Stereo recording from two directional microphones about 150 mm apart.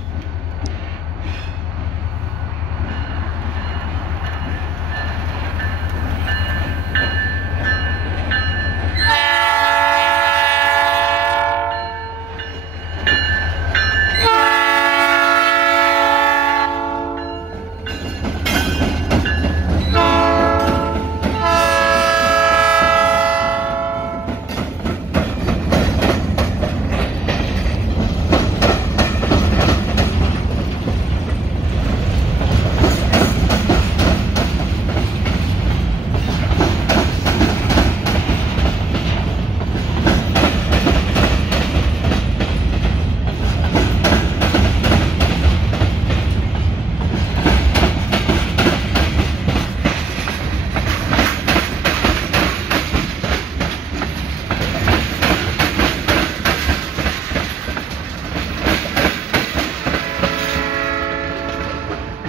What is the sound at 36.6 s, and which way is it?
Train, 20° left (ahead or behind).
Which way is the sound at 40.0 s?
20° left (ahead or behind).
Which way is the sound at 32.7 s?
20° left (ahead or behind).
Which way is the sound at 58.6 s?
15° left (ahead or behind).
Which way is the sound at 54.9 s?
10° left (ahead or behind).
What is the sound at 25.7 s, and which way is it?
Train, 20° left (ahead or behind).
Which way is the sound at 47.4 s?
15° left (ahead or behind).